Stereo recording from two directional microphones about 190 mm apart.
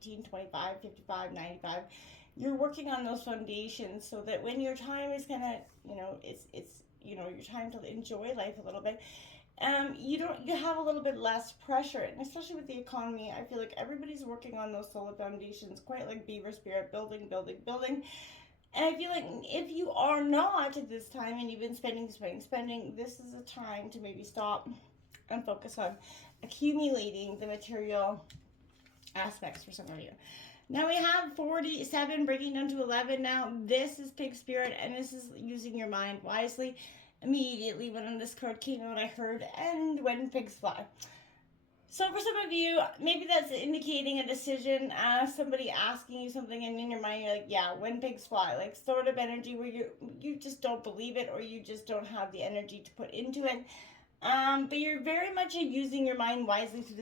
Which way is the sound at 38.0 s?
45° left (ahead or behind).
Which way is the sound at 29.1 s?
40° left (ahead or behind).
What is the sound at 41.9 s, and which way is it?
A woman's voice, 35° left (ahead or behind).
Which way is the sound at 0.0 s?
40° left (ahead or behind).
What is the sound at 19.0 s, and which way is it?
A woman's voice, 35° left (ahead or behind).